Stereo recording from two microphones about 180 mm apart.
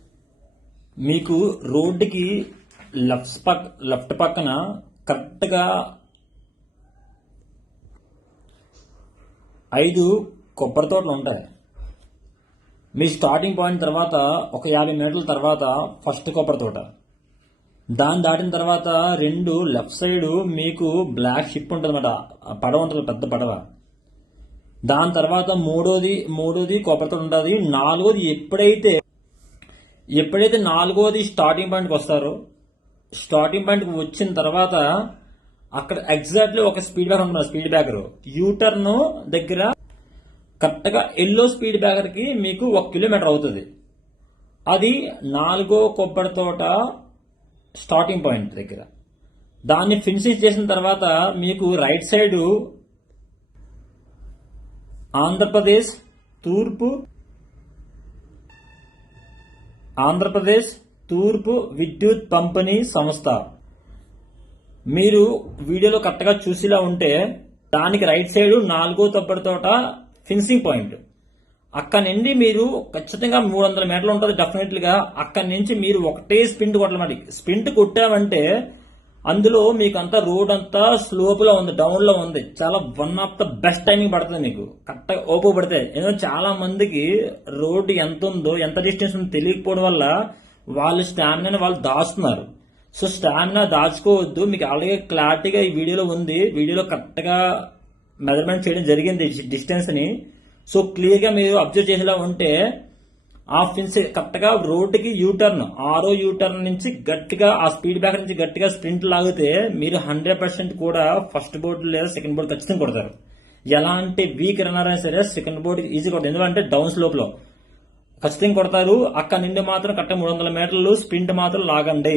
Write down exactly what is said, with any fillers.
మీకు రోడ్డుకి లెఫ్ట్ పక్ లెఫ్ట్ పక్కన కరెక్ట్గా ఐదు కొబ్బరి తోటలు ఉంటాయి. మీ స్టార్టింగ్ పాయింట్ తర్వాత ఒక యాభై మీటర్ల తర్వాత ఫస్ట్ కొబ్బరి తోట, దాన్ని దాటిన తర్వాత రెండు లెఫ్ట్ సైడ్ మీకు బ్లాక్ షిప్ ఉంటుంది అన్నమాట, పడవ ఉంటుంది, పెద్ద పడవ. దాని తర్వాత మూడోది మూడోది కొబ్బరి తోట ఉంటుంది. నాలుగోది ఎప్పుడైతే ఎప్పుడైతే నాలుగోది స్టార్టింగ్ పాయింట్కి వస్తారో, స్టార్టింగ్ పాయింట్కి వచ్చిన తర్వాత అక్కడ ఎగ్జాక్ట్లీ ఒక స్పీడ్ బ్రేకర్ ఉంటుంది. స్పీడ్ బ్రేకర్ యూటర్న్ దగ్గర కరెక్ట్గా ఎల్లో స్పీడ్ బ్రేకర్కి మీకు ఒక కిలోమీటర్ అవుతుంది. అది నాలుగో కొబ్బరి తోట స్టార్టింగ్ పాయింట్ దగ్గర. దాన్ని ఫినిష్ చేసిన తర్వాత మీకు రైట్ సైడ్ ఆంధ్రప్రదేశ్ తూర్పు ఆంధ్రప్రదేశ్ తూర్పు విద్యుత్ పంపిణీ సంస్థ. మీరు వీడియోలో కరెక్ట్గా చూసేలా ఉంటే దానికి రైట్ సైడ్ నాలుగో కొబ్బరి తోట ఫినిషింగ్ పాయింట్. అక్కడి నుండి మీరు ఖచ్చితంగా మూడు వందల మీటర్లు ఉంటుంది డెఫినెట్లీగా. అక్కడి నుంచి మీరు ఒకటే స్ప్రింట్ కొట్టాలి. స్ప్రింట్ కొట్టామంటే అందులో మీకు అంతా రోడ్ అంతా స్లోప్ లో ఉంది, డౌన్ లో ఉంది. చాలా one of the best timing పడుతుంది మీకు కరెక్ట్గా ఓపు పడితే. ఎందుకంటే చాలా మందికి రోడ్డు ఎంత ఉందో, ఎంత డిస్టెన్స్ ఉందో తెలియకపోవడం వల్ల వాళ్ళు స్టామినా వాళ్ళు దాస్తున్నారు. So stamina దాచుకోవద్దు. మీకు అలాగే క్లారిటీగా ఈ వీడియోలో ఉంది. వీడియోలో కరెక్ట్గా మెజర్మెంట్ చేయడం జరిగింది డిస్టెన్స్ ని. సో క్లియర్ గా మీరు అబ్జర్వ్ చేసేలా ఉంటే ఆ ఫిన్స్ కరెక్ట్ గా రోడ్డుకి యూటర్న్, ఆరో యూటర్న్ నుంచి గట్టిగా ఆ స్పీడ్ బ్రేకర్ నుంచి గట్టిగా స్ప్రింట్ లాగితే మీరు హండ్రెడ్ పర్సెంట్ కూడా ఫస్ట్ బోర్డు లేదా సెకండ్ బోర్డు ఖచ్చితంగా కొడతారు. ఎలాంటి వీక్ రన్నర్ అయినా సరే సెకండ్ బోర్డు ఈజీ కొడతారు. ఎందుకంటే డౌన్ స్లోప్ లో ఖచ్చితంగా కొడతారు. అక్కడ నుండి మాత్రం కరెక్ట్ మూడు వందల మీటర్లు స్ప్రింట్ మాత్రం లాగండి.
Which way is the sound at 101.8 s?
20° left (ahead or behind).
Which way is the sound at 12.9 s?
20° left (ahead or behind).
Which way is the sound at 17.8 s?
25° left (ahead or behind).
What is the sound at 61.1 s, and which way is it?
Speech, 20° left (ahead or behind).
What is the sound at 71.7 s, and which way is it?
A man's voice, 15° left (ahead or behind).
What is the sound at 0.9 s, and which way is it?
A man's voice, 20° left (ahead or behind).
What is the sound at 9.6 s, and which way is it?
Speech, 15° left (ahead or behind).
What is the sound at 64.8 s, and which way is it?
A man's voice, 15° left (ahead or behind).